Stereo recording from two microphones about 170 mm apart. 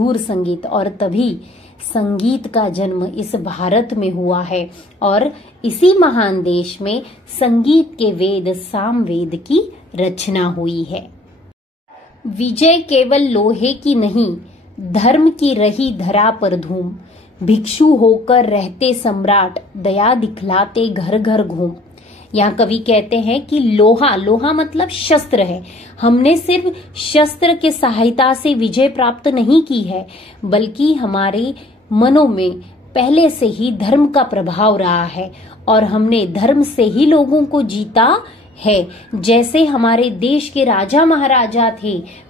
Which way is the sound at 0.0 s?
35° left (ahead or behind).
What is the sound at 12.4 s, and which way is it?
A woman's voice, 40° left (ahead or behind).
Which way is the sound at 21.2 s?
30° left (ahead or behind).